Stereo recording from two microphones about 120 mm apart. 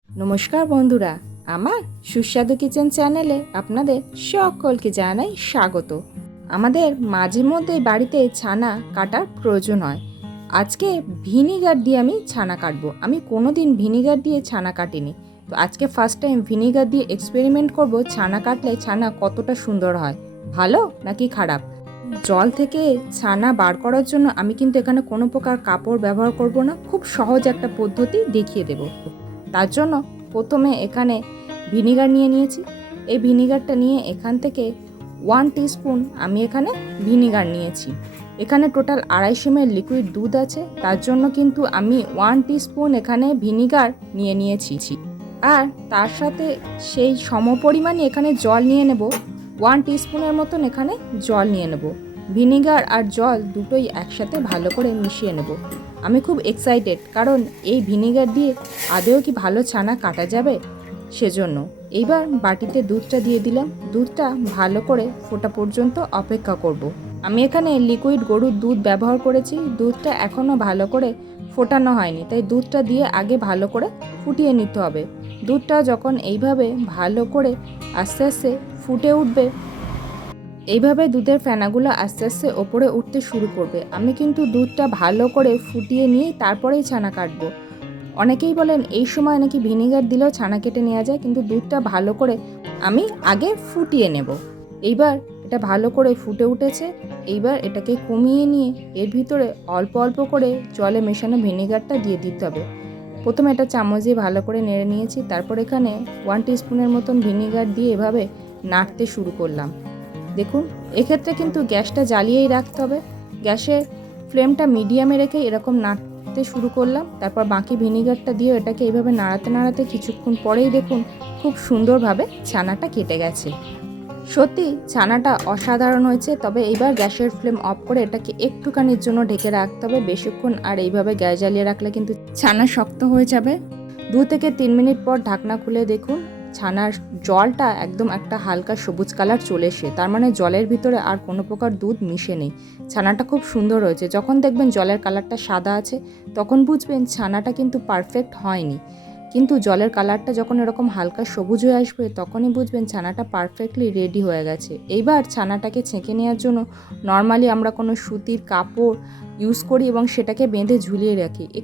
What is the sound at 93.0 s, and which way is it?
A woman's voice, 40° right (ahead or behind).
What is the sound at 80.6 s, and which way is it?
A woman's voice, 45° right (ahead or behind).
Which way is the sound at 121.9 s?
35° right (ahead or behind).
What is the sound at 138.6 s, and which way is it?
A woman's voice, 30° right (ahead or behind).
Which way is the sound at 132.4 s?
90° right.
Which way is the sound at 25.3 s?
40° right (ahead or behind).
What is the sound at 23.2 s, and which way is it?
Speech, 40° right (ahead or behind).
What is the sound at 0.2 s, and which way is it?
Speech, 45° right (ahead or behind).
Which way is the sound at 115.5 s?
35° right (ahead or behind).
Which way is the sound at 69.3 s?
40° right (ahead or behind).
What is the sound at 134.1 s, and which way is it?
Speech, 30° right (ahead or behind).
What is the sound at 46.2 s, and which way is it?
A woman's voice, 40° right (ahead or behind).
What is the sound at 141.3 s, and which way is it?
A woman's voice, 20° right (ahead or behind).